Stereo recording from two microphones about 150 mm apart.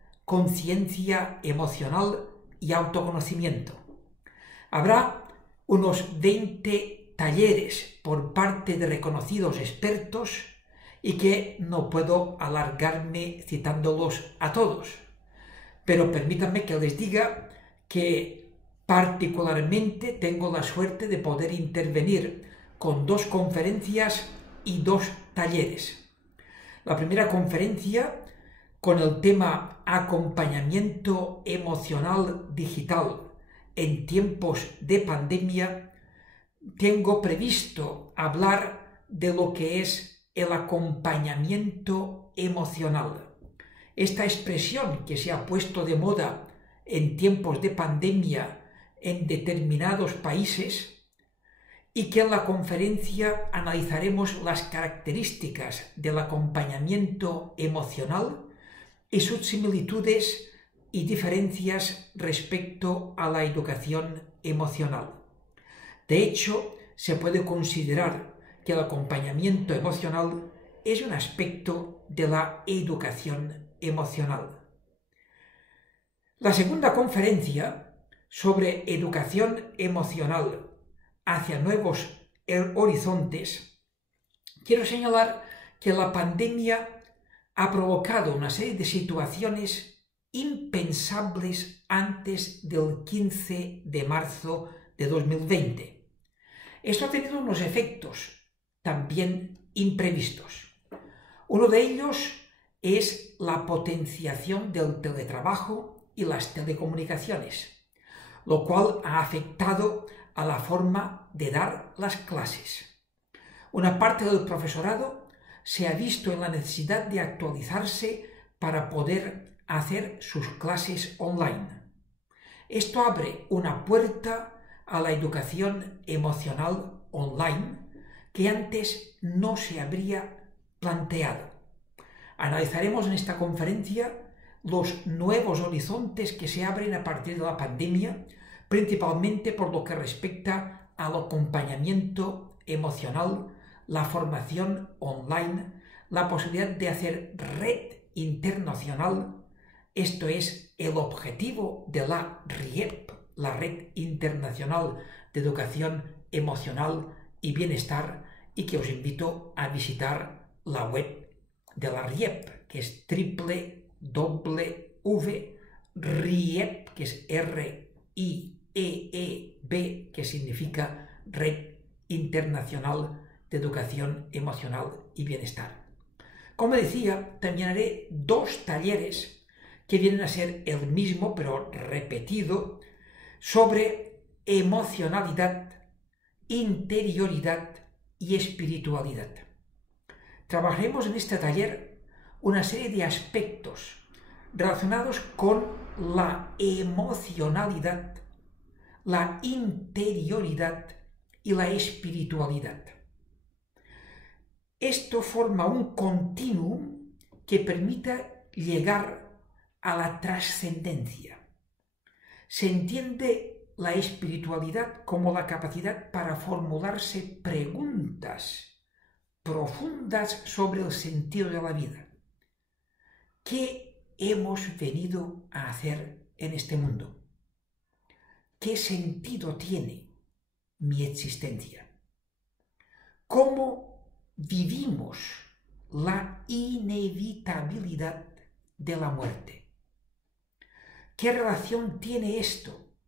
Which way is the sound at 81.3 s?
15° left (ahead or behind).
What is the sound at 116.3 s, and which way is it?
A man's voice, 15° left (ahead or behind).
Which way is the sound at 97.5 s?
15° left (ahead or behind).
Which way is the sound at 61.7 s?
15° left (ahead or behind).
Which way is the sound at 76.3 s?
15° left (ahead or behind).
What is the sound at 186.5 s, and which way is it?
Speech, 15° left (ahead or behind).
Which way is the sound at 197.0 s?
15° left (ahead or behind).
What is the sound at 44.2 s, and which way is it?
Speech, 15° left (ahead or behind).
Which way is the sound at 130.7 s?
15° left (ahead or behind).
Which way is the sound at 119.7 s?
15° left (ahead or behind).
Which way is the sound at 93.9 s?
15° left (ahead or behind).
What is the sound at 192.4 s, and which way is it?
Speech, 15° left (ahead or behind).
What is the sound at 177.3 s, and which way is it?
Speech, 15° left (ahead or behind).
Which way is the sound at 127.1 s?
15° left (ahead or behind).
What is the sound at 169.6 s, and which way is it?
Speech, 15° left (ahead or behind).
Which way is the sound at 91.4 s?
15° left (ahead or behind).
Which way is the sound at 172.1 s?
15° left (ahead or behind).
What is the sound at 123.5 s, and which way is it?
A man's voice, 15° left (ahead or behind).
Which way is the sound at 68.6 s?
15° left (ahead or behind).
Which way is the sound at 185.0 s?
20° left (ahead or behind).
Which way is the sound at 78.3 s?
15° left (ahead or behind).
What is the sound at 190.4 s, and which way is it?
Speech, 15° left (ahead or behind).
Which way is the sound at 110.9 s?
15° left (ahead or behind).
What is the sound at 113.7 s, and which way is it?
A man's voice, 15° left (ahead or behind).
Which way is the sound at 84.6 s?
15° left (ahead or behind).